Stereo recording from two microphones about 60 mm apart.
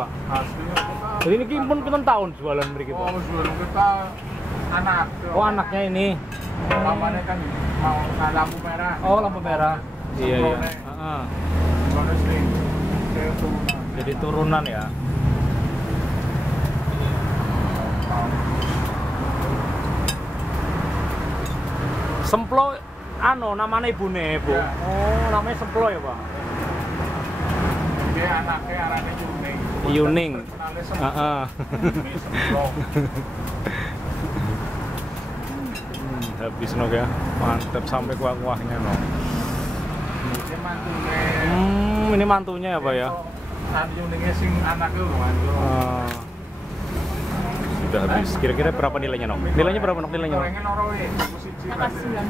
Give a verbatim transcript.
Aslinya kita. Jadi ini pun pinten tahun jualan mriki? Oh, jualan kita anak. Oh, anaknya ini. Namanya kan mau lampu merah. Oh, lampu merah. Iya, iya. Heeh. Jadi turunan ya. Semplo anu namanya ibune, Bu. Ya. Oh, namanya Semplo ya, Pak. Dia anaknya arane Yuning. Yuning. Heeh. Semplo. Hmm, habis no ya. Mantap sampai kuah-kuahnya no. Ini mantunya. Hmm, ini mantunya ya, Pak ya. Yuningnya sing anaknya lho, Mas. Uh, sudah habis. Kira-kira berapa nilainya, no? Nilainya berapa, no? Nilainya, no?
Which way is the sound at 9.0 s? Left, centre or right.
Centre.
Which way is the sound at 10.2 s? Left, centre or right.
Centre.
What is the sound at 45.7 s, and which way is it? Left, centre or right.
Speech, centre.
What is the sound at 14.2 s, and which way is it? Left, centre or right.
Speech, centre.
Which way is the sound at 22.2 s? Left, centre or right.
Centre.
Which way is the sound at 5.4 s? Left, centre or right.
Centre.